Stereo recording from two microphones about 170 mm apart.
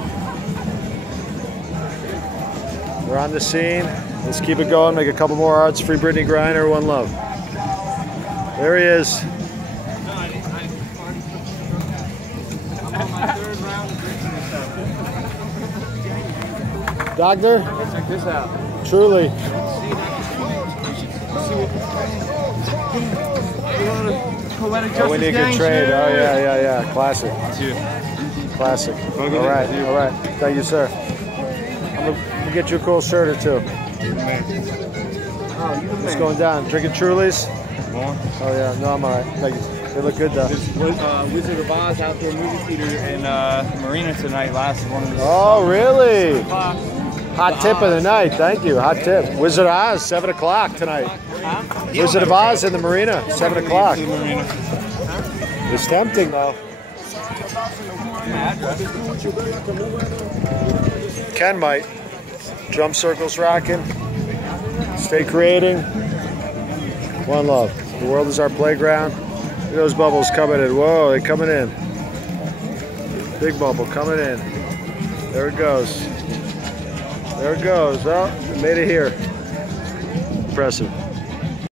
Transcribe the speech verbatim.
We're on the scene. Let's keep it going. Make a couple more arts. Free Brittney Griner. One love. There he is. Doctor? Check this out. Truly. Oh, we need a good trade. Oh, yeah, yeah, yeah. Classic. Classic. All right, all right. Thank you, sir. I'm going to get you a cool shirt or two. What's going down? Drinking Trulies? Oh, yeah. No, I'm all right. Thank you. They look good, though. There's uh, Wizard of Oz outdoor movie theater in uh, Marina tonight. Last one. Of the oh, really? Hot tip of the night. Thank you. Hot tip. Wizard of Oz, seven o'clock tonight. Huh? Wizard of Oz in the Marina, seven o'clock. It's tempting, though. Ken might. Drum circles rocking. Stay creating. One love. The world is our playground. Look at those bubbles coming in. Whoa, they're coming in. Big bubble coming in. There it goes. There it goes. Oh, it made it here. Impressive.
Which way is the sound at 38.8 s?
25° right (ahead or behind).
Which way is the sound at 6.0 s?
10° left (ahead or behind).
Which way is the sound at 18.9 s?
40° right (ahead or behind).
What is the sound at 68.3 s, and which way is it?
Speech, 15° left (ahead or behind).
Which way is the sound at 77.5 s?
Centre (ahead or behind).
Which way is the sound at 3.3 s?
5° left (ahead or behind).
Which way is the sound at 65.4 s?
30° left (ahead or behind).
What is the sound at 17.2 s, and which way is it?
Speech, 40° right (ahead or behind).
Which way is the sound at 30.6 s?
10° left (ahead or behind).